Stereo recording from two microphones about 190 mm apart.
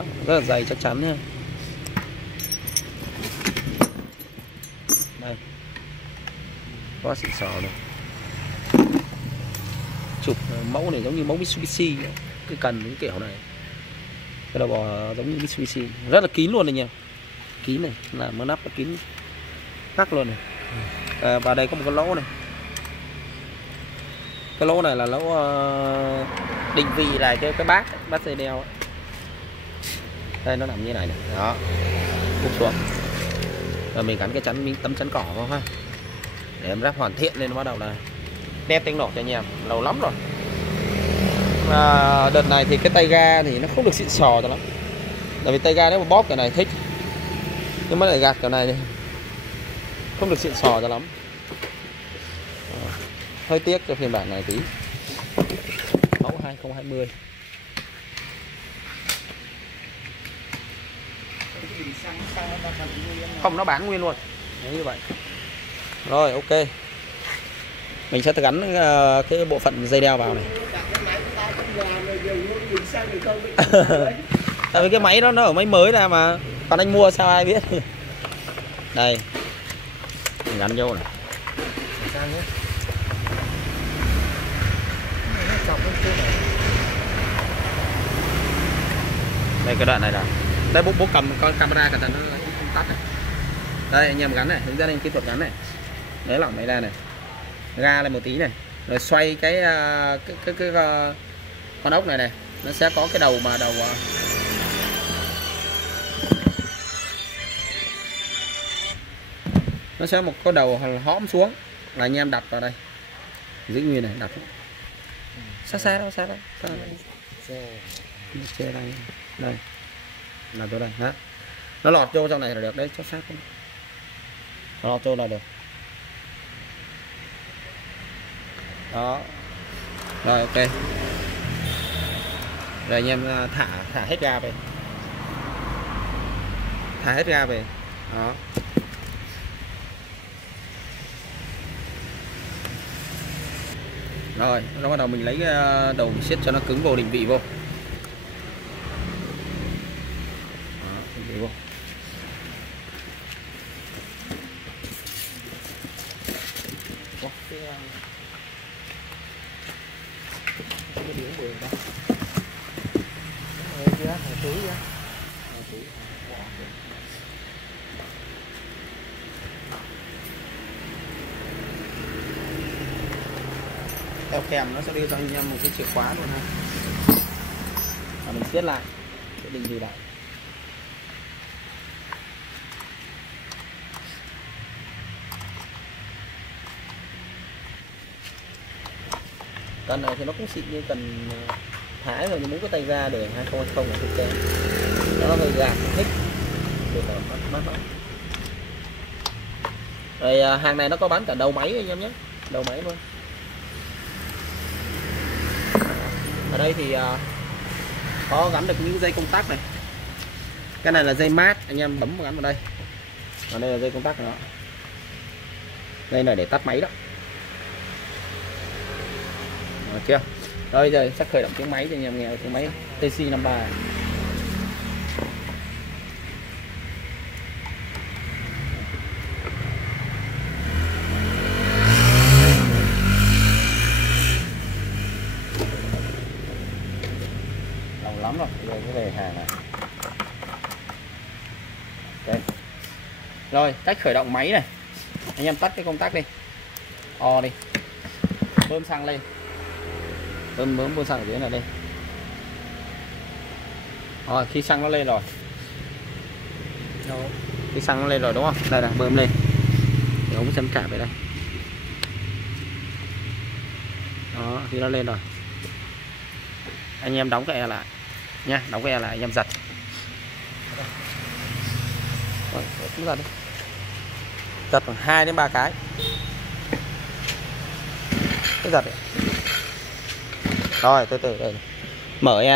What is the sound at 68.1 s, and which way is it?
Speech, 35° left (ahead or behind).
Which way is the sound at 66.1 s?
25° left (ahead or behind).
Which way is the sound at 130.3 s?
50° right (ahead or behind).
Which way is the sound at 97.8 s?
65° right (ahead or behind).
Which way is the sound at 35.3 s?
5° left (ahead or behind).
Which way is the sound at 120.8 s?
65° right (ahead or behind).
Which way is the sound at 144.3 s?
55° right (ahead or behind).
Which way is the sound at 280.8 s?
15° left (ahead or behind).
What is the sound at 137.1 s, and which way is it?
Speech, 55° right (ahead or behind).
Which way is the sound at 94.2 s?
60° right (ahead or behind).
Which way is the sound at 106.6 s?
55° right (ahead or behind).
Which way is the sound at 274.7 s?
10° left (ahead or behind).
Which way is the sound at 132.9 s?
50° right (ahead or behind).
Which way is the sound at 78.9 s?
30° left (ahead or behind).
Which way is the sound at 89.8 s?
5° left (ahead or behind).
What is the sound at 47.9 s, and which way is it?
Speech, 20° left (ahead or behind).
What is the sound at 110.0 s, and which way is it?
Speech, 60° right (ahead or behind).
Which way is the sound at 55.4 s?
25° left (ahead or behind).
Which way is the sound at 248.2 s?
20° left (ahead or behind).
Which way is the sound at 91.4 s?
55° right (ahead or behind).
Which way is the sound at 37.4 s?
Centre (ahead or behind).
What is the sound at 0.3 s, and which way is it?
Speech, 30° left (ahead or behind).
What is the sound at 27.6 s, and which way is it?
Speech, 5° left (ahead or behind).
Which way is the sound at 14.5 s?
30° left (ahead or behind).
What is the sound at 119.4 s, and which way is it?
Speech, 65° right (ahead or behind).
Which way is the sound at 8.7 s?
20° left (ahead or behind).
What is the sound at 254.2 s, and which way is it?
Speech, 25° left (ahead or behind).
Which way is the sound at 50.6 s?
25° left (ahead or behind).